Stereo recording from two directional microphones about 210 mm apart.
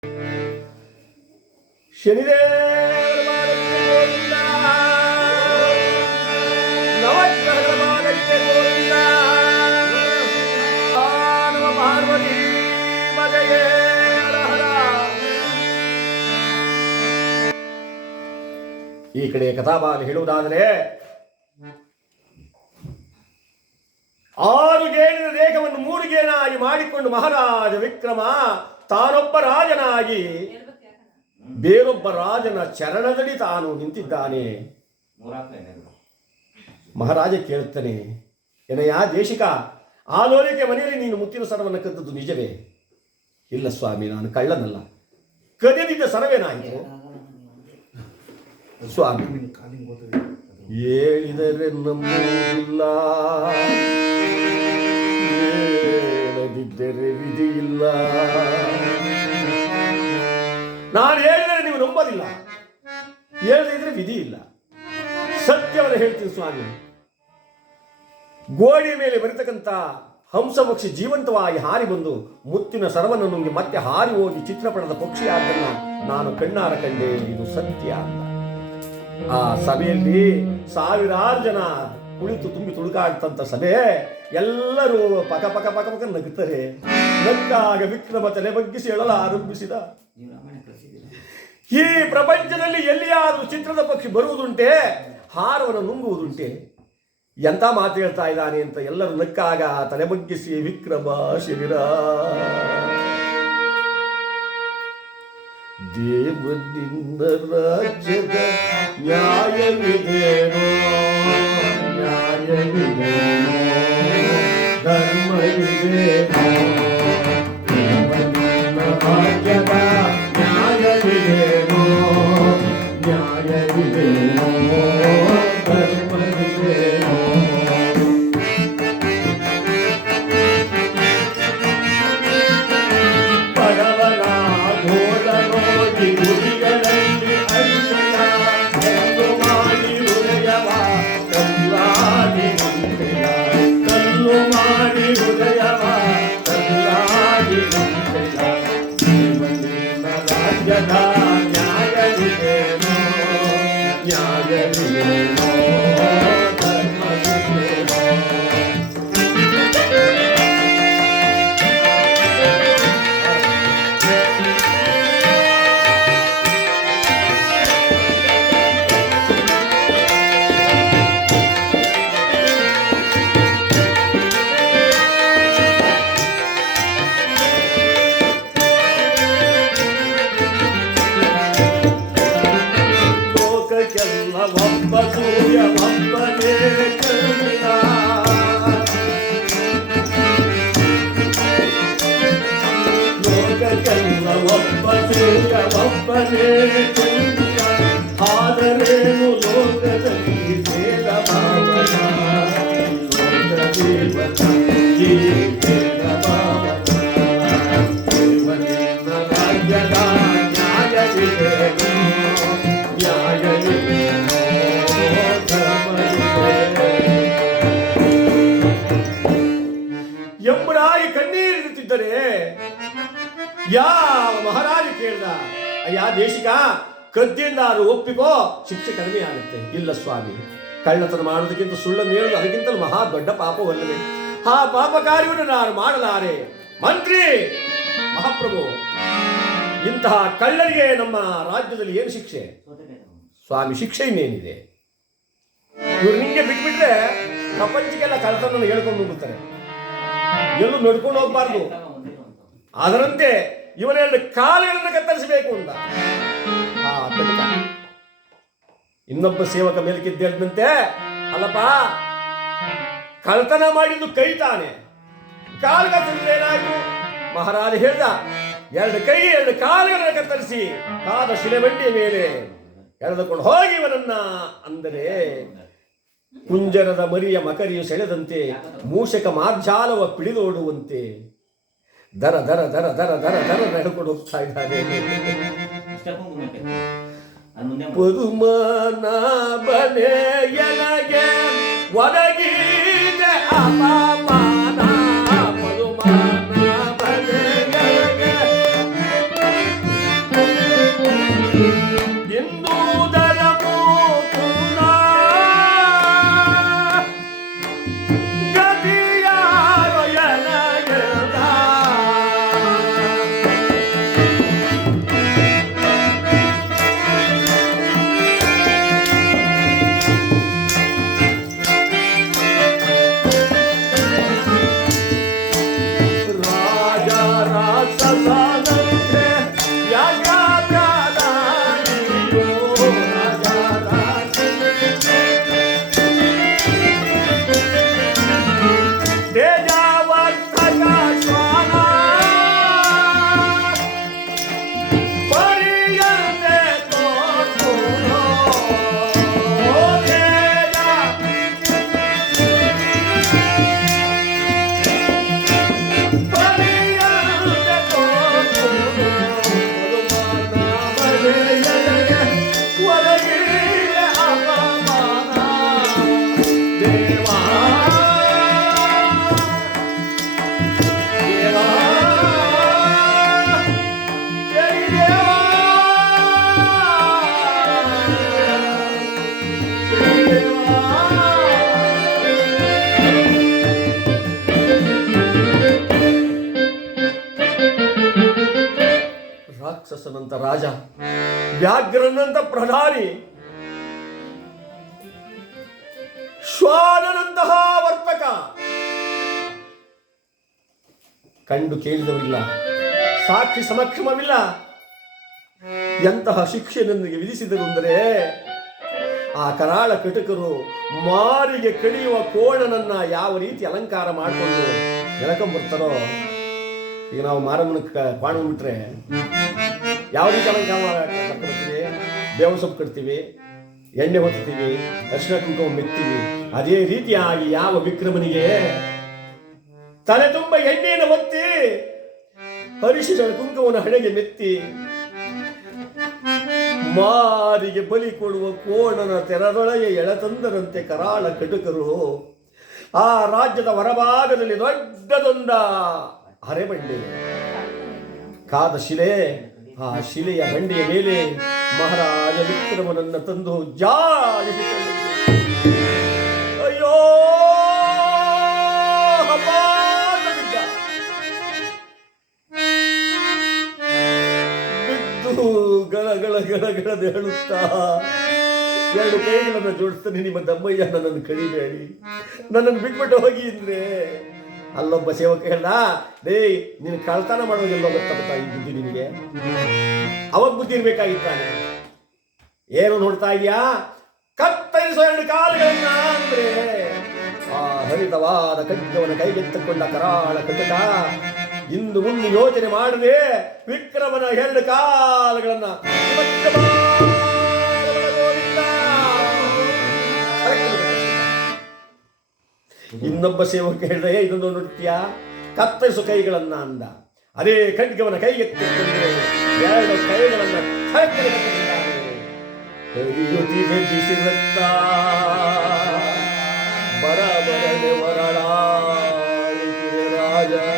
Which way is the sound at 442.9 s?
15° right (ahead or behind).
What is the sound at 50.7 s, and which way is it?
A man's voice, 15° right (ahead or behind).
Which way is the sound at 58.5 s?
50° right (ahead or behind).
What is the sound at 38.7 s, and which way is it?
A man's voice, 15° right (ahead or behind).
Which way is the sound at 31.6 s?
15° right (ahead or behind).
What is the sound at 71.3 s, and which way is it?
A man's voice, 15° right (ahead or behind).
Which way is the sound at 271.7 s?
15° right (ahead or behind).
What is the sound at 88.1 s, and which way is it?
A man's voice, 15° right (ahead or behind).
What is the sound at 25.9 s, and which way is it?
A man's voice, 15° right (ahead or behind).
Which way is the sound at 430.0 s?
15° right (ahead or behind).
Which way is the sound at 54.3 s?
45° right (ahead or behind).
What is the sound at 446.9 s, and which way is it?
Speech, 45° right (ahead or behind).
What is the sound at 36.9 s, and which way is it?
A man's voice, 15° right (ahead or behind).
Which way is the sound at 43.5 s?
15° right (ahead or behind).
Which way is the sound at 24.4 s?
15° right (ahead or behind).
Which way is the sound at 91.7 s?
15° right (ahead or behind).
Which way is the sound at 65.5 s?
15° right (ahead or behind).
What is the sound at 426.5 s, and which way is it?
A man's voice, 15° right (ahead or behind).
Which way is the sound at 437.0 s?
15° right (ahead or behind).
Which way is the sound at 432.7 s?
15° right (ahead or behind).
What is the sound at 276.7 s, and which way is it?
Speech, 15° right (ahead or behind).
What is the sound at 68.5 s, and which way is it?
A man's voice, 10° right (ahead or behind).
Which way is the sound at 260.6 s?
15° right (ahead or behind).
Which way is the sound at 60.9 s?
15° right (ahead or behind).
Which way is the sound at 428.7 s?
50° right (ahead or behind).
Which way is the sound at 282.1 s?
15° right (ahead or behind).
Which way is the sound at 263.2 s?
15° right (ahead or behind).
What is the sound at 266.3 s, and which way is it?
Speech, 15° right (ahead or behind).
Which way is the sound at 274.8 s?
15° right (ahead or behind).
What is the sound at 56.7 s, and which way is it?
Music, 15° right (ahead or behind).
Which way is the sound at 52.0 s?
50° right (ahead or behind).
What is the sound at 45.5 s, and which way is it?
A man's voice, 15° right (ahead or behind).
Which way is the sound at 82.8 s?
15° right (ahead or behind).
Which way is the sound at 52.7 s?
15° right (ahead or behind).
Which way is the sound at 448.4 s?
15° right (ahead or behind).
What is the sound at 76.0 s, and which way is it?
A man's voice, 15° right (ahead or behind).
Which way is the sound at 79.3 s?
10° right (ahead or behind).